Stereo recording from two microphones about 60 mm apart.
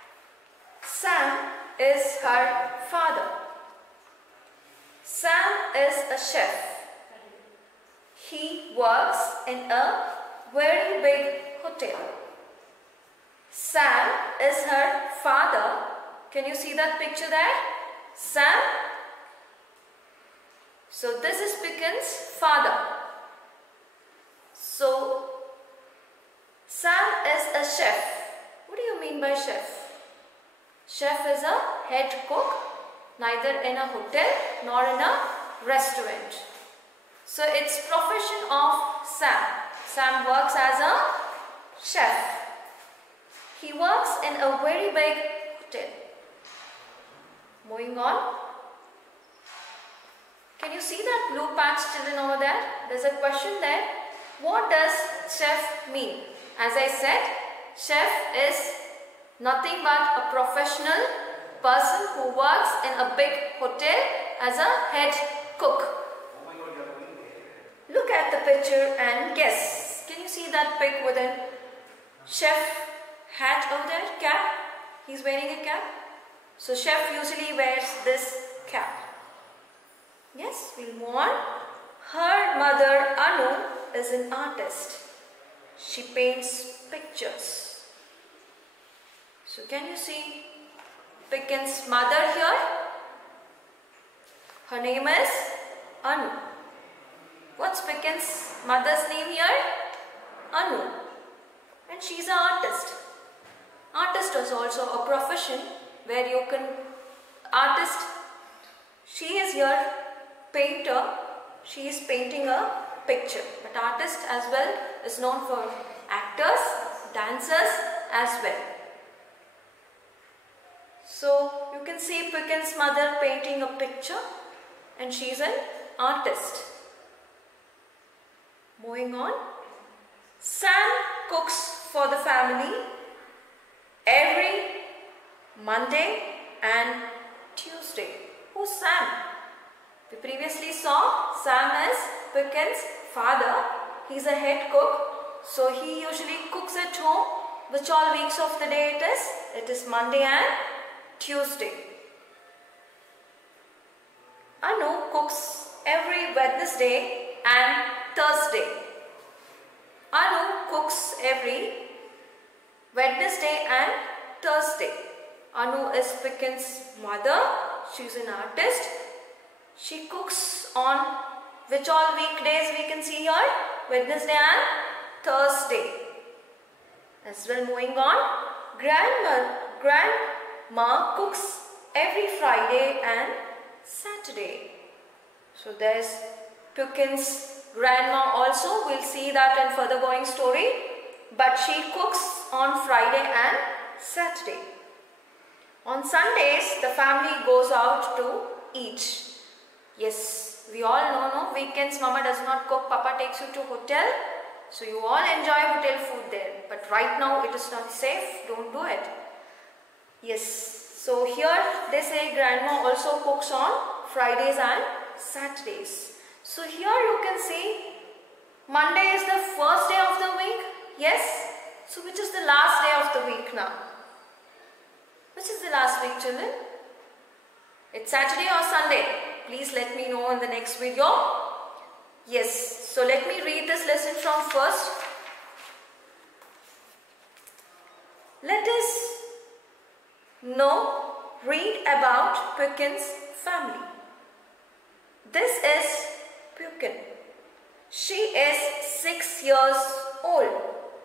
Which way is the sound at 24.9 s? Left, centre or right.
Centre.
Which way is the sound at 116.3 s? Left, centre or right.
Centre.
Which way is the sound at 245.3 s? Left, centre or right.
Right.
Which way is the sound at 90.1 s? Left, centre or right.
Centre.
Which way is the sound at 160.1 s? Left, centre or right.
Centre.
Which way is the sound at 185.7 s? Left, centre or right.
Centre.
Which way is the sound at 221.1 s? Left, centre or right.
Centre.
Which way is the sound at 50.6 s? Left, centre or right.
Centre.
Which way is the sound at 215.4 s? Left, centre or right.
Right.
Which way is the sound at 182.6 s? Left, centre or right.
Centre.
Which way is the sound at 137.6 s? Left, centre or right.
Right.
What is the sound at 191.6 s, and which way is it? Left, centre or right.
A woman's voice, centre.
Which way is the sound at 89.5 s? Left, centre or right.
Centre.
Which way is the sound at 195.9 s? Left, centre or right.
Centre.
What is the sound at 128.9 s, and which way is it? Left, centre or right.
Speech, centre.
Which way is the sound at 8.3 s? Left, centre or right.
Centre.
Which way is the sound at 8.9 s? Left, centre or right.
Centre.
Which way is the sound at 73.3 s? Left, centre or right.
Centre.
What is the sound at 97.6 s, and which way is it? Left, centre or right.
A woman's voice, right.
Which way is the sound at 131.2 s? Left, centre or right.
Centre.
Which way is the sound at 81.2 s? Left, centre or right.
Centre.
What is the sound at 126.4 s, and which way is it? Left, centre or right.
A woman's voice, right.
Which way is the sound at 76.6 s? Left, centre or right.
Centre.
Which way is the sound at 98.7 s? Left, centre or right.
Centre.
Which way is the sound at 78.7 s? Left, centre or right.
Right.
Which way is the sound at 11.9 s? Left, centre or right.
Centre.